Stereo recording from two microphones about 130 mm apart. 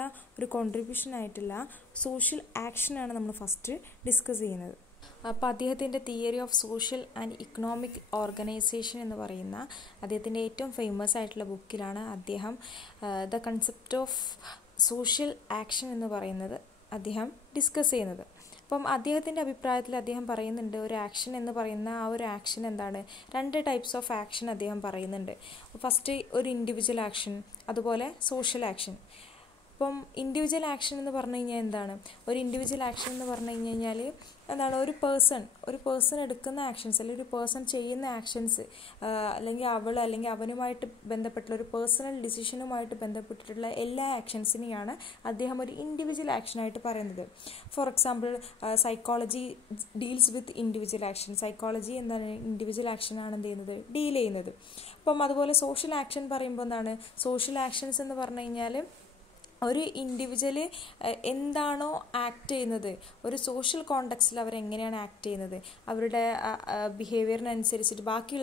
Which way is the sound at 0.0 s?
10° left (ahead or behind).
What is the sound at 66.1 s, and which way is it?
A woman's voice, 30° left (ahead or behind).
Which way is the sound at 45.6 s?
35° left (ahead or behind).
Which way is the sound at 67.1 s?
35° left (ahead or behind).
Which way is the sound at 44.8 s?
30° left (ahead or behind).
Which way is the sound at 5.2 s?
35° left (ahead or behind).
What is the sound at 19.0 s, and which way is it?
A woman's voice, 35° left (ahead or behind).